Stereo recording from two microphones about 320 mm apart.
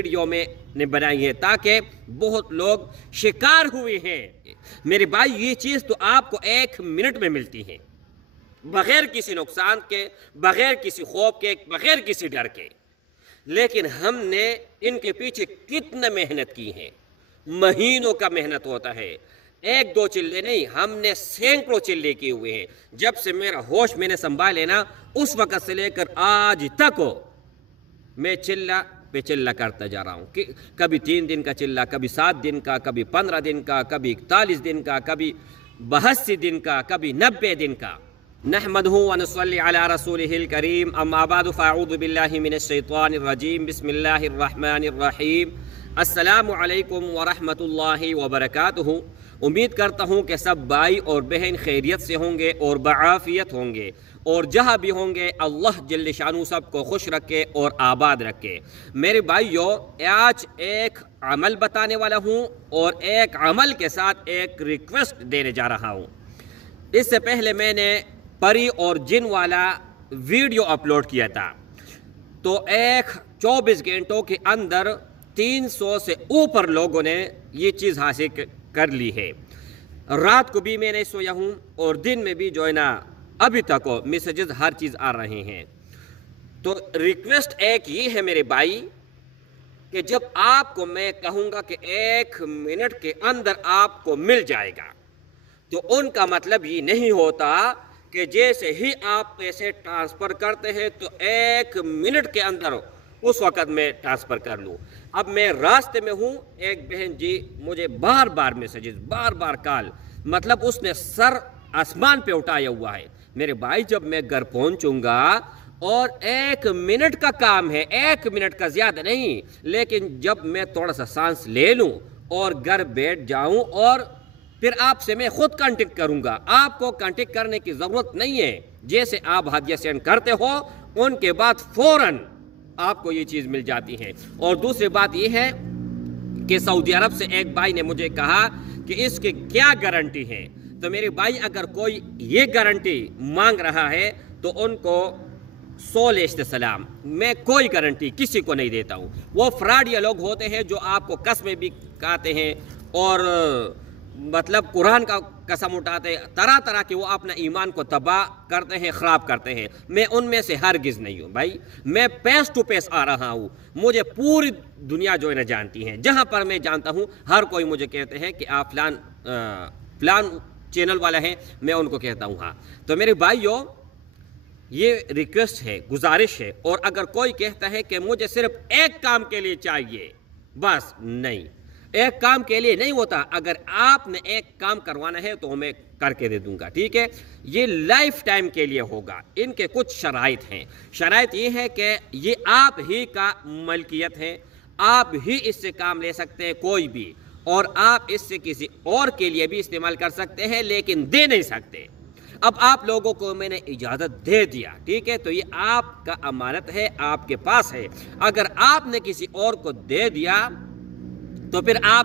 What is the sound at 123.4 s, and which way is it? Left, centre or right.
A man's voice, centre.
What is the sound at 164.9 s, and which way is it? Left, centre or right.
A man's voice, centre.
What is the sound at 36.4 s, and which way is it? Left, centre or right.
Speech, centre.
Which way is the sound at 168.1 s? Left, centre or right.
Centre.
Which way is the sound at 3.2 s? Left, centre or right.
Centre.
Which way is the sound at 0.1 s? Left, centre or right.
Centre.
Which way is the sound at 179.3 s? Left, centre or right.
Right.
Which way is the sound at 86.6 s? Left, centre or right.
Centre.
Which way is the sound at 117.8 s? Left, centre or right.
Centre.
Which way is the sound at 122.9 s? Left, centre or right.
Right.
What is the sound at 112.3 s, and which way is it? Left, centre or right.
A man's voice, centre.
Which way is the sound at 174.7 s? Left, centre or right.
Centre.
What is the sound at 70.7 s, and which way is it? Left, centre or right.
A man's voice, centre.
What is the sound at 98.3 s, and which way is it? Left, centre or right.
A man's voice, centre.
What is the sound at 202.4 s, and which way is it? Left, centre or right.
A man's voice, centre.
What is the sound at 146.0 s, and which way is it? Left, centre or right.
A man's voice, centre.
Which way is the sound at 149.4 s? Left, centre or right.
Centre.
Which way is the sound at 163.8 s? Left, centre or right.
Centre.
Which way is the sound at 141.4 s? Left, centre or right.
Centre.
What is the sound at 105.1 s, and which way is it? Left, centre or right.
A man's voice, centre.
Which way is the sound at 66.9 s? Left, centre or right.
Centre.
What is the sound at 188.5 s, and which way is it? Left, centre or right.
A man's voice, centre.